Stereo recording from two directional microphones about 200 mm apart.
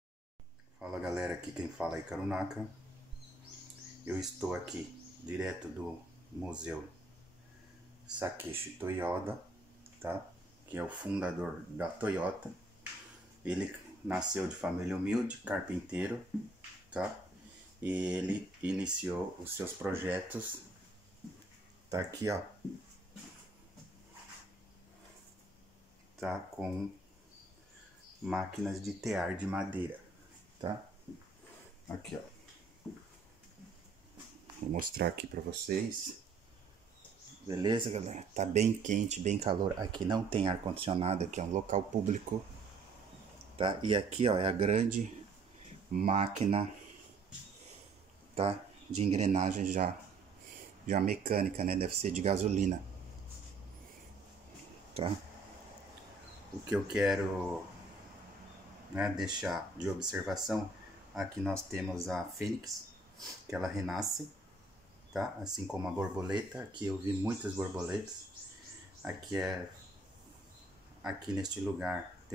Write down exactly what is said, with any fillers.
Fala galera, aqui quem fala é Icaro Naka. Eu estou aqui direto do Museu Sakeshi Toyoda, tá? Que é o fundador da Toyota. Ele nasceu de família humilde, carpinteiro, tá? E ele iniciou os seus projetos. Tá aqui, ó. Tá com máquinas de tear de madeira, tá? Aqui, ó. Vou mostrar aqui pra vocês. Beleza, galera? Tá bem quente, bem calor. Aqui não tem ar-condicionado, aqui é um local público, tá? E aqui, ó, é a grande máquina, tá? De engrenagem já, já mecânica, né? Deve ser de gasolina, tá? O que eu quero, né, deixar de observação, aqui nós temos a fênix, que ela renasce, tá? Assim como a borboleta. Aqui eu vi muitas borboletas. Aqui é, aqui neste lugar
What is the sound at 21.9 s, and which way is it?
Speech, 15° right (ahead or behind).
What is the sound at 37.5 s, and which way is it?
Speech, 20° right (ahead or behind).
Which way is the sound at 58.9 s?
5° right (ahead or behind).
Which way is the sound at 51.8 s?
35° right (ahead or behind).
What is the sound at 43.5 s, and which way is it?
Speech, 25° right (ahead or behind).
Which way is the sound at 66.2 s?
20° right (ahead or behind).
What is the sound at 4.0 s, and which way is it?
Speech, 5° right (ahead or behind).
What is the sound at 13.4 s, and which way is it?
Speech, 5° right (ahead or behind).